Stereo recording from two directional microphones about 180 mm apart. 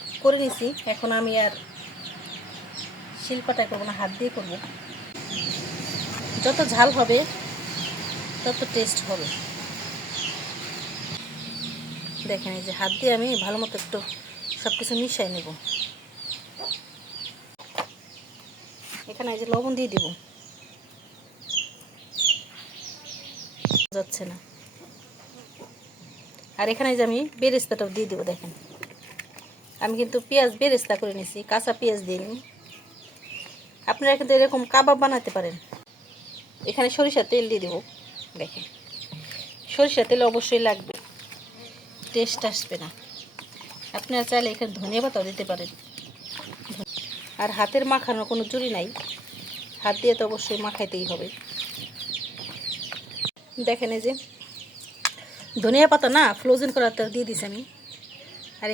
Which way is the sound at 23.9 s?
5° left (ahead or behind).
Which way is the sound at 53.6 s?
5° right (ahead or behind).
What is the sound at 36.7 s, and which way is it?
Speech, 25° left (ahead or behind).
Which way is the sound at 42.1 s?
Centre (ahead or behind).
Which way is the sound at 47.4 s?
10° left (ahead or behind).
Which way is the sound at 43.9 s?
5° left (ahead or behind).